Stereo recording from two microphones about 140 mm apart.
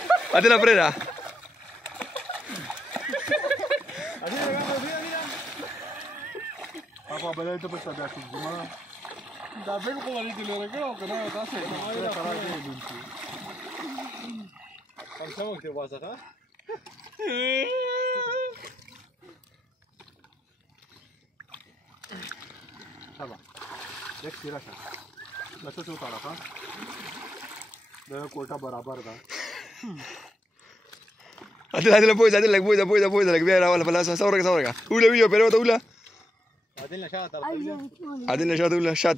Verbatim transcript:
Hazte la frena. Papá, pero esto pues está aquí. Da vem com a gente não legal, que não tá certo. Não é cara dele. Pensava que vai sacar? Tá bom. Deixa tirar já. Deixa eu utar tá? Deve cortar barabar tá? Até até depois, até depois, depois, depois, que vier a falar essa hora que essa hora. Ula viu, pero ula. Adin la shata. Adin la shata ula shata.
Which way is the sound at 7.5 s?
5° left (ahead or behind).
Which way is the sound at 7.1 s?
Centre (ahead or behind).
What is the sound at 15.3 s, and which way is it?
Speech, 90° left.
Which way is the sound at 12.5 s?
5° right (ahead or behind).